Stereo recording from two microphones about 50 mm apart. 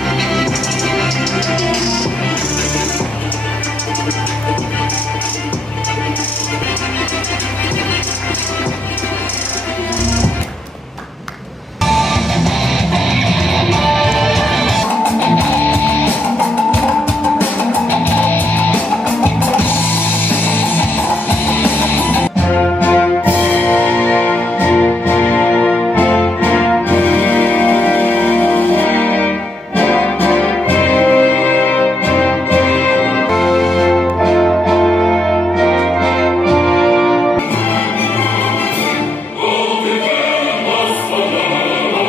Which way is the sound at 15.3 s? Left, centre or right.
Left.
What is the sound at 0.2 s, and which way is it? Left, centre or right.
Music, centre.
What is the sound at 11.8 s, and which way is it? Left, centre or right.
Music, centre.